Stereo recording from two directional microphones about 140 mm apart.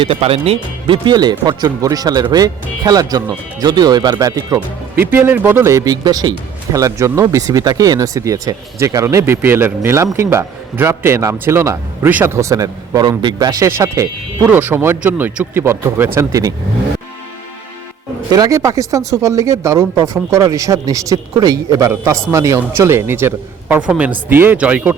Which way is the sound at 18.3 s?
25° right (ahead or behind).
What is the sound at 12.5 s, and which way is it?
A man's voice, 25° right (ahead or behind).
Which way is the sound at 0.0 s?
45° right (ahead or behind).